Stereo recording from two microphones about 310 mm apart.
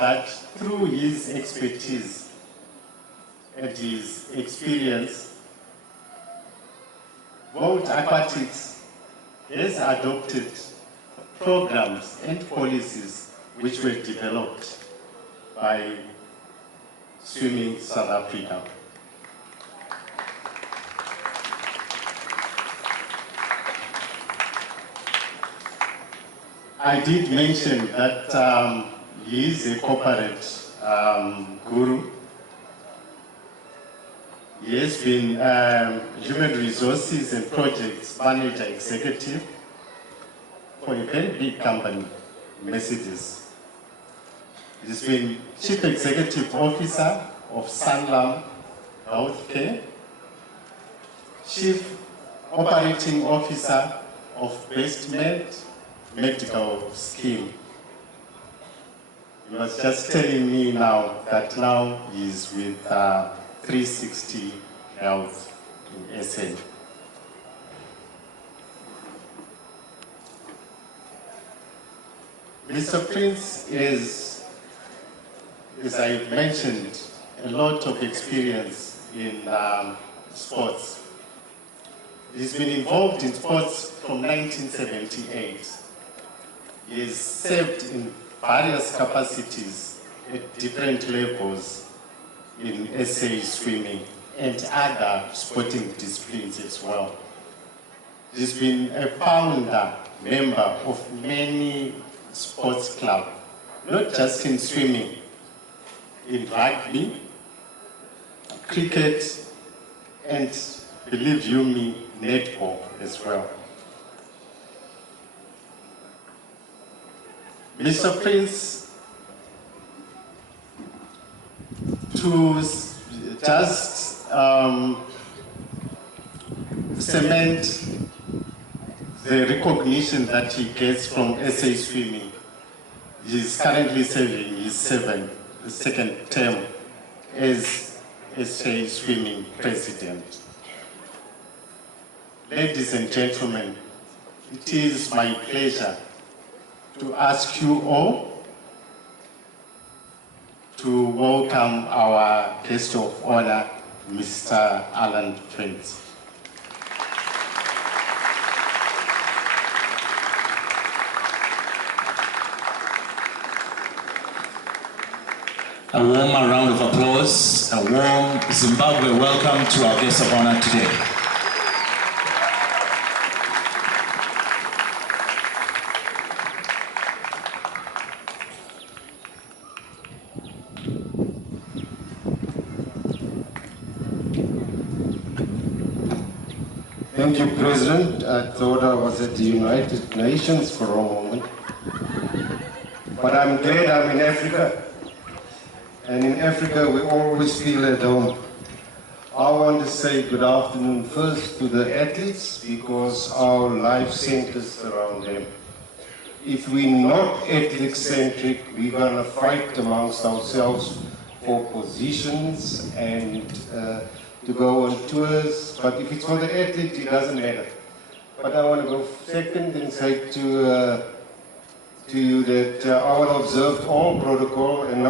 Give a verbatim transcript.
that through his expertise and his experience, World Aquatics has adopted programs and policies which were developed by Swimming South Africa. I did mention that um, he is a corporate um, guru. He has been um, human resources and projects manager executive for a very big company, Mercedes. He's been chief executive officer of Sanlam Healthcare, chief operating officer of BestMed medical scheme. He was just telling me now that now he's with uh, three sixty Health in S A. Mister Prince is, as I mentioned, a lot of experience in um, sports. He's been involved in sports from nineteen seventy-eight. He has served in various capacities at different levels in S A swimming and other sporting disciplines as well. He's been a founder, member of many sports clubs, not just in swimming, in rugby, cricket, and believe you me, netball as well. Mister Prince, to just um, cement the recognition that he gets from S A Swimming, he is currently serving his seventh, the second term as S A Swimming president. Ladies and gentlemen, it is my pleasure to ask you all to welcome our guest of honor, Mister Alan Prince. A warm round of applause, a warm Zimbabwe welcome to our guest of honor today. Thank you, President. I thought I was at the United Nations for a moment. But I'm glad I'm in Africa. And in Africa, we always feel at home. I want to say good afternoon first to the athletes because our life centers around them. If we're not athlete-centric, we're going to fight amongst ourselves for positions and uh, to go on tours, but if it's for the athlete, it doesn't matter. But I want to go second and say to, uh, to you that uh, I want to observe all protocol and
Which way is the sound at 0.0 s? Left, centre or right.
Centre.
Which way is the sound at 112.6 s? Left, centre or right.
Centre.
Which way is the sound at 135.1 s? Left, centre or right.
Centre.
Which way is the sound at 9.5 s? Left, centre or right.
Centre.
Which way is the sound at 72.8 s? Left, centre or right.
Centre.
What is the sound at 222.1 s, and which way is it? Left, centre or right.
A man's voice, centre.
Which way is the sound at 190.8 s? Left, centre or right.
Centre.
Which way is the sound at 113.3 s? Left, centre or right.
Centre.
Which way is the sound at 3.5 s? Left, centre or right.
Centre.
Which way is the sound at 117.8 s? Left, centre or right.
Centre.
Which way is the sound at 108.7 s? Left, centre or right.
Centre.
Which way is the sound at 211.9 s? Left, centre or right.
Centre.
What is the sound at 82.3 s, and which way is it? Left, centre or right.
A man's voice, centre.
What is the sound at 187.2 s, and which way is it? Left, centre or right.
A man's voice, centre.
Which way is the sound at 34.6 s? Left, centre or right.
Centre.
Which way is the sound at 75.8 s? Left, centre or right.
Centre.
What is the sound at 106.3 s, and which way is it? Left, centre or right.
A man's voice, centre.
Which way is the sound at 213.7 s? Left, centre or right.
Centre.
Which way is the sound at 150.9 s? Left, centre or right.
Centre.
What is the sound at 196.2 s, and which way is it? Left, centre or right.
A man's voice, centre.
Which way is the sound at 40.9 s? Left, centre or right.
Centre.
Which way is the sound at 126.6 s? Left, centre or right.
Centre.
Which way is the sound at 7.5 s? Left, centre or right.
Centre.